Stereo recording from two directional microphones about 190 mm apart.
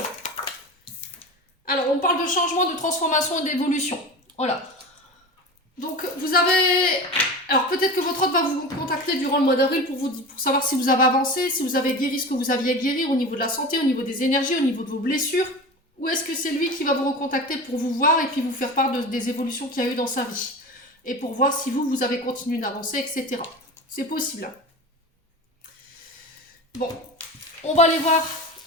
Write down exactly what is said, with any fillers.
Alors, on parle de changement, de transformation et d'évolution. Voilà. Donc, vous avez... Alors, peut-être que votre hôte va vous contacter durant le mois d'avril pour, vous... pour savoir si vous avez avancé, si vous avez guéri ce que vous aviez à guérir au niveau de la santé, au niveau des énergies, au niveau de vos blessures. Ou est-ce que c'est lui qui va vous recontacter pour vous voir et puis vous faire part de... des évolutions qu'il y a eu dans sa vie. Et pour voir si vous, vous avez continué d'avancer, et cetera. C'est possible. Bon, on va aller voir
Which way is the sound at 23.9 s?
50° left (ahead or behind).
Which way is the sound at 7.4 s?
50° left (ahead or behind).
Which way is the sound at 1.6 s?
45° left (ahead or behind).